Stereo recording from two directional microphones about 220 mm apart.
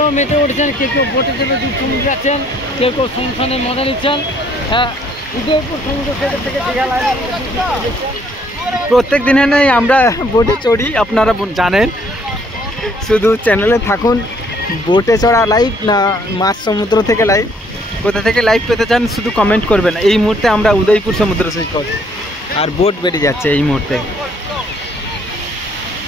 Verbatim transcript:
মেতে উঠেছেন, কেউ কেউ বোটে চেপে দূর সমুদ্রে যাচ্ছেন, কেউ কেউ সংসানে মজা নিচ্ছেন। হ্যাঁ, উদয়পুর সমুদ্র সৈকত থেকে দীঘা প্রত্যেক দিনে নেই আমরা বোটে চড়ি, আপনারা জানেন। শুধু চ্যানেলে থাকুন। বোটে চড়া লাইভ না মাছ সমুদ্র থেকে লাইভ, কোথা থেকে লাইভ পেতে চান শুধু কমেন্ট করবেন। এই মুহূর্তে আমরা উদয়পুর সমুদ্র সৈকত, আর বোট বেরিয়ে যাচ্ছে এই মুহূর্তে।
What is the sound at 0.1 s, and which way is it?
Speech, 35° left (ahead or behind).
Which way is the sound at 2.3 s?
30° left (ahead or behind).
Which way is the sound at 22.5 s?
25° left (ahead or behind).